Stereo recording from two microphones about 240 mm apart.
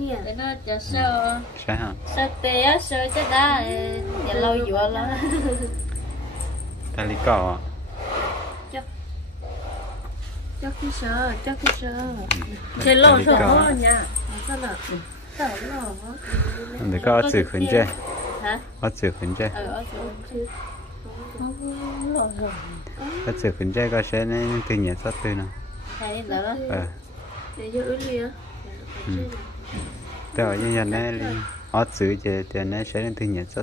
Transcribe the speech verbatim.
để nó cho sao sao té sao cho ta nhà lâu vừa lắm ta lý cỏ chắc chắc cái sơ chắc cái sơ cái lò thôi nha sao nào để có chữ khẩn chơi hả có chữ khẩn chơi có chữ khẩn chơi có sẽ nên kinh nghiệm sắp tới nào hay đó ờ tao như nhà này họ chữ chơi thì nó sẽ nên kinh nghiệm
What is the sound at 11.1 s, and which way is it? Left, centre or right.
Speech, centre.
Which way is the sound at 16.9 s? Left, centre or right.
Centre.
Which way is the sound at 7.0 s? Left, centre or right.
Centre.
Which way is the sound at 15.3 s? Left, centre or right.
Centre.